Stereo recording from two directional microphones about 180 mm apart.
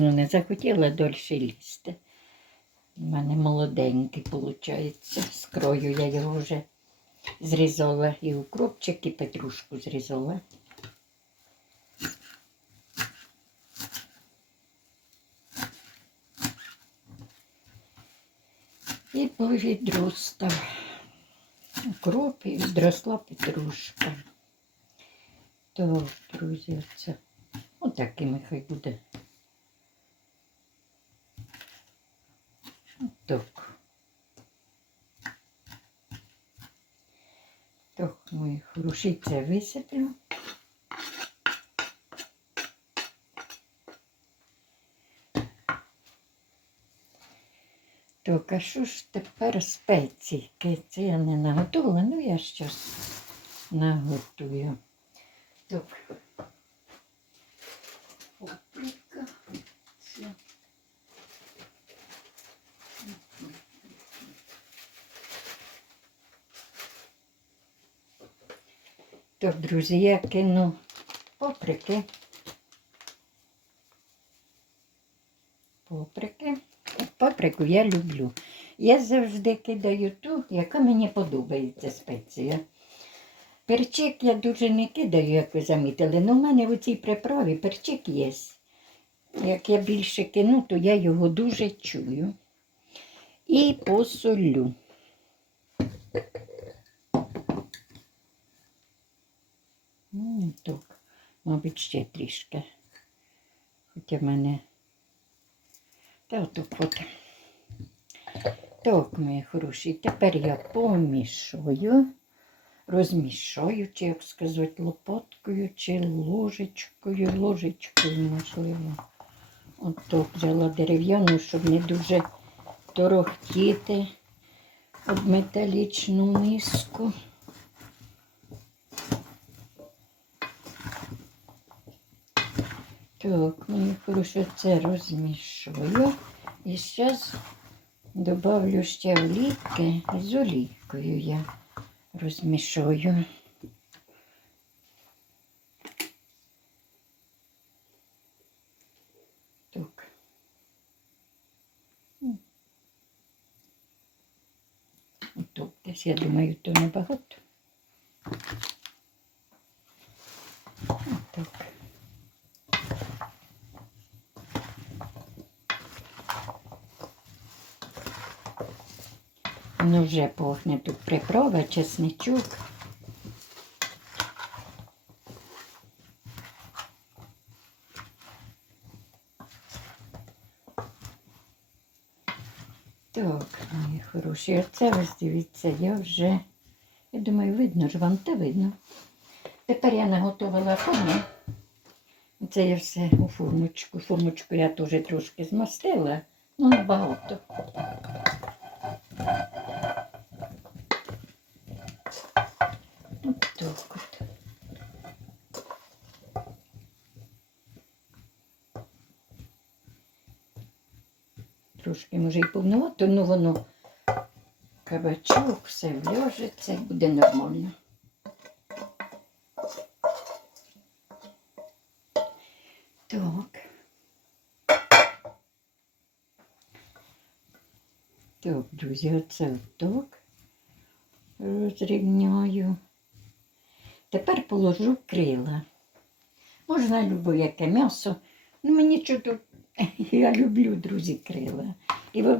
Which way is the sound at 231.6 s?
35° right (ahead or behind).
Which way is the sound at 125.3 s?
45° right (ahead or behind).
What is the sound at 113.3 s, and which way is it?
Speech, 45° right (ahead or behind).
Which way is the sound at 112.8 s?
30° right (ahead or behind).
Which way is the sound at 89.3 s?
35° right (ahead or behind).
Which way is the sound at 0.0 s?
40° right (ahead or behind).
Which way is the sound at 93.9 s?
35° right (ahead or behind).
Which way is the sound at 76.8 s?
55° right (ahead or behind).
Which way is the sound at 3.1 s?
35° right (ahead or behind).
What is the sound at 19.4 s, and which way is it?
Speech, 30° right (ahead or behind).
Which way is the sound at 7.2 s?
30° right (ahead or behind).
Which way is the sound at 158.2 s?
25° left (ahead or behind).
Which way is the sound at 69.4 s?
45° right (ahead or behind).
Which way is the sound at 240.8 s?
35° right (ahead or behind).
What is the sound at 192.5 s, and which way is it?
Speech, 35° right (ahead or behind).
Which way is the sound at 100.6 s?
35° right (ahead or behind).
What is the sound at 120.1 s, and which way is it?
Speech, 35° right (ahead or behind).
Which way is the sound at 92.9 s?
35° right (ahead or behind).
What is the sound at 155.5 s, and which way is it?
Speech, 45° right (ahead or behind).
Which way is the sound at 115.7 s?
40° right (ahead or behind).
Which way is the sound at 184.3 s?
35° right (ahead or behind).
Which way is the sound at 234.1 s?
35° right (ahead or behind).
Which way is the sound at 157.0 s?
35° right (ahead or behind).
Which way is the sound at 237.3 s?
25° right (ahead or behind).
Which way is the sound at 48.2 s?
45° right (ahead or behind).